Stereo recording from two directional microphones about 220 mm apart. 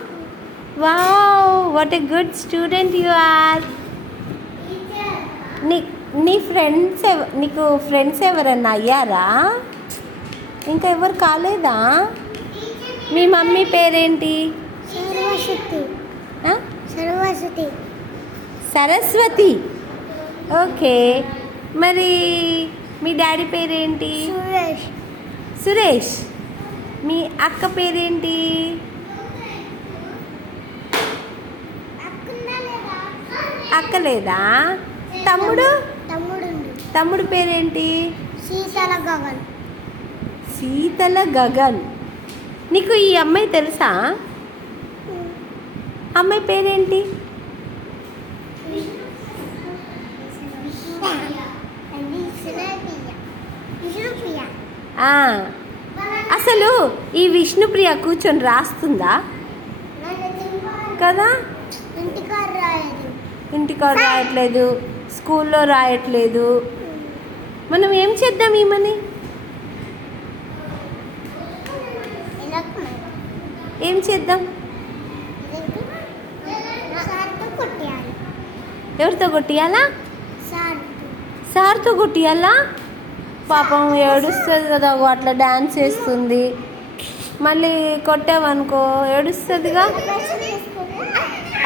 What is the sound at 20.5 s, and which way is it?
A woman's voice, 10° right (ahead or behind).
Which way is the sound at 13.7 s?
35° right (ahead or behind).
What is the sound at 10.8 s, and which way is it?
A woman's voice, 15° right (ahead or behind).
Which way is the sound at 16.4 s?
20° right (ahead or behind).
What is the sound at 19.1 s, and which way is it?
A woman's voice, 20° right (ahead or behind).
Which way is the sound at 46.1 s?
10° right (ahead or behind).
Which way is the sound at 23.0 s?
10° right (ahead or behind).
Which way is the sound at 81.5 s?
5° right (ahead or behind).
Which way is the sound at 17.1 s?
10° right (ahead or behind).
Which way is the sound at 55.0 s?
10° right (ahead or behind).